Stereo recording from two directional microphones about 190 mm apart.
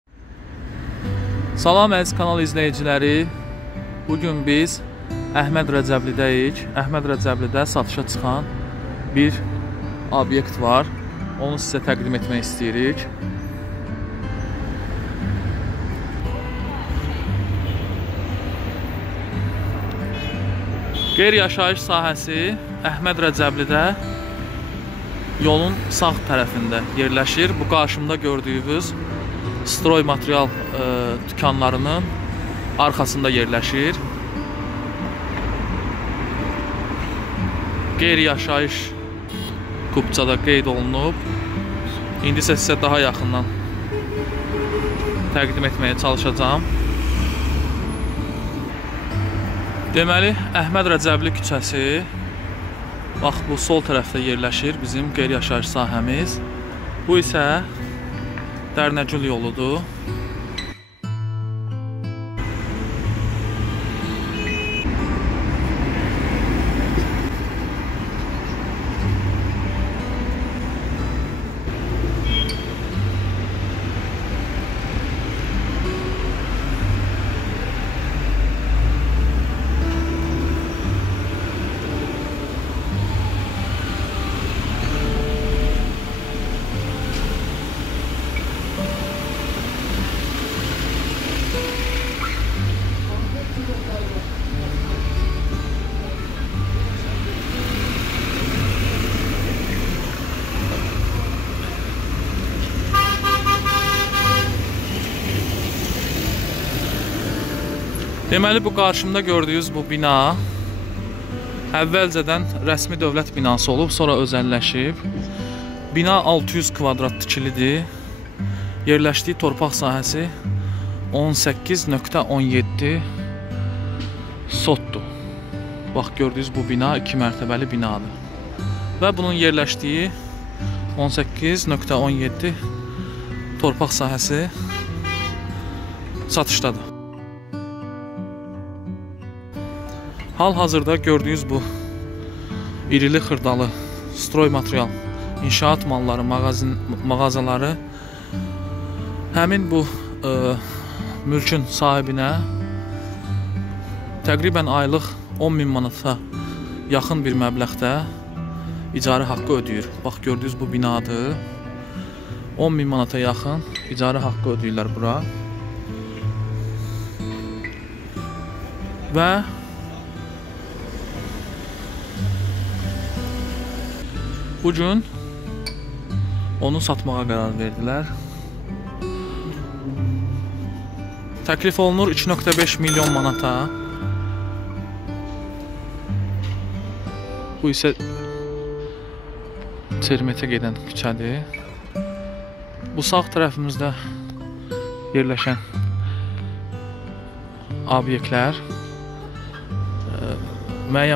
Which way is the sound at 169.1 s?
5° right (ahead or behind).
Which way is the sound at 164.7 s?
15° right (ahead or behind).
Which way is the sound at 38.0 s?
Centre (ahead or behind).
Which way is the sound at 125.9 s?
Centre (ahead or behind).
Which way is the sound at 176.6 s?
10° right (ahead or behind).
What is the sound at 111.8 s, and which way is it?
Speech, centre (ahead or behind).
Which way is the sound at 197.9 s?
5° left (ahead or behind).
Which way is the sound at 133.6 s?
Centre (ahead or behind).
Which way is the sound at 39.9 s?
Centre (ahead or behind).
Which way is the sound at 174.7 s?
Centre (ahead or behind).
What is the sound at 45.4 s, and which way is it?
Speech, 5° right (ahead or behind).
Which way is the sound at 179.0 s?
Centre (ahead or behind).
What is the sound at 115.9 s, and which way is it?
Speech, 5° right (ahead or behind).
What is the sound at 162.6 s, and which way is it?
Speech, centre (ahead or behind).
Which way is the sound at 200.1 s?
5° left (ahead or behind).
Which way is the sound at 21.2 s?
5° right (ahead or behind).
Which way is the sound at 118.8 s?
5° right (ahead or behind).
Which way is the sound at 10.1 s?
15° left (ahead or behind).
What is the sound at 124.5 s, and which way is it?
Music, 10° right (ahead or behind).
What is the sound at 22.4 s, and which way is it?
Speech, 5° right (ahead or behind).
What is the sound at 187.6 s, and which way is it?
Music, centre (ahead or behind).